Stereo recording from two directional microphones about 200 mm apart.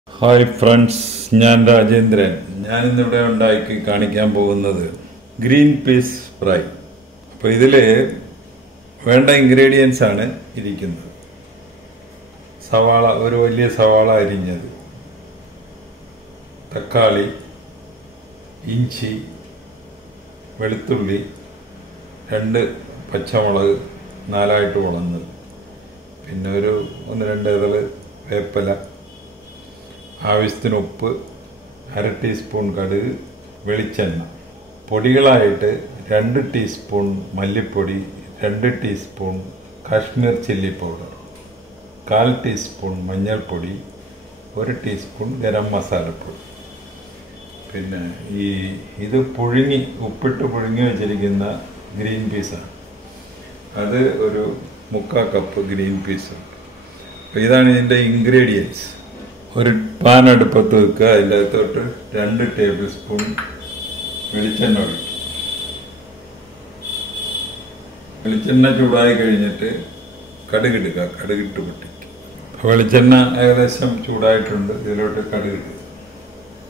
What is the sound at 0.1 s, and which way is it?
Speech, 25° right (ahead or behind).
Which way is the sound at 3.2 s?
55° right (ahead or behind).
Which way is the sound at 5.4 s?
45° right (ahead or behind).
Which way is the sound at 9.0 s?
40° right (ahead or behind).